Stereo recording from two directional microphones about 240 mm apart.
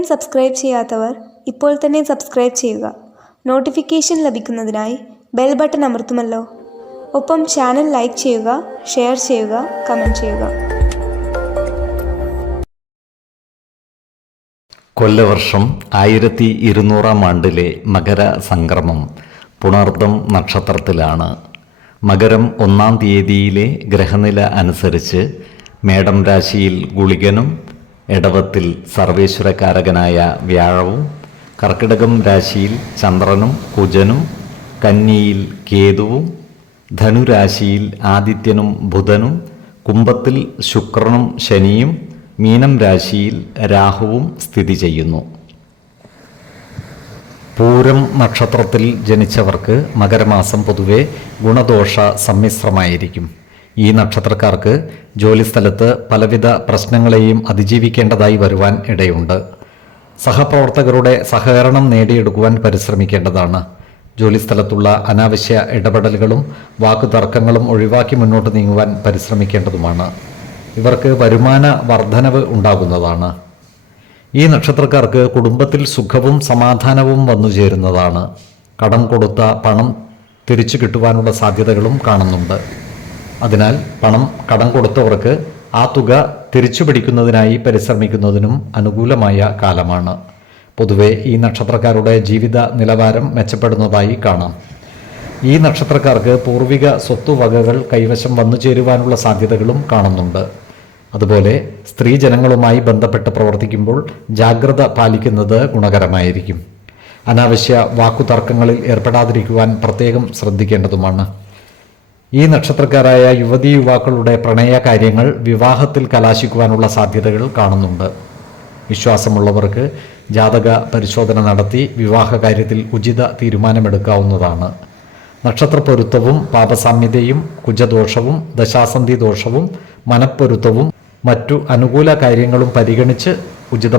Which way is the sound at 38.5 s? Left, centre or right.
Left.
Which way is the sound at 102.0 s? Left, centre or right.
Left.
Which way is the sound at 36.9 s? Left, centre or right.
Left.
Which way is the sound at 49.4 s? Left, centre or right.
Left.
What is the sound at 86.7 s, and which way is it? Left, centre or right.
A man's voice, left.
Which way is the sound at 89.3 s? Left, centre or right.
Left.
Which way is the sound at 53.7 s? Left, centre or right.
Left.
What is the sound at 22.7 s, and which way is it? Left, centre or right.
A man's voice, left.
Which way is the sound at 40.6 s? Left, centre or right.
Left.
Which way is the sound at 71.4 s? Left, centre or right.
Left.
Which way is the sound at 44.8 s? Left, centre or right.
Left.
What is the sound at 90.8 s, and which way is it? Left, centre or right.
A man's voice, left.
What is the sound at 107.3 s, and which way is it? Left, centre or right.
A man's voice, left.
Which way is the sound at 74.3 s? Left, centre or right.
Left.